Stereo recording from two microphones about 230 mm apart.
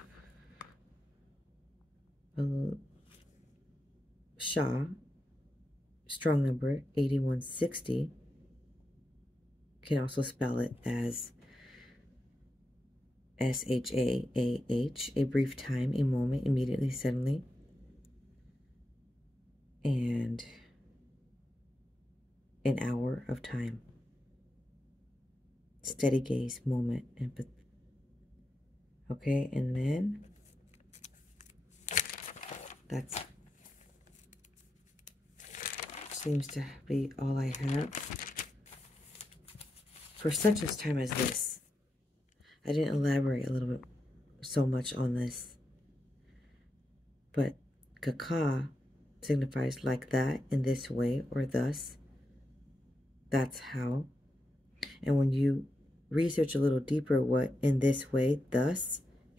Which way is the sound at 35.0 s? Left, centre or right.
Left.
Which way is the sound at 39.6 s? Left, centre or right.
Left.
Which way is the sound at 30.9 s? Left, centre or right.
Left.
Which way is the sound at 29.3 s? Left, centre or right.
Centre.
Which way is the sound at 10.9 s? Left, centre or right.
Centre.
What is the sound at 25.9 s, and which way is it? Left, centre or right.
Speech, centre.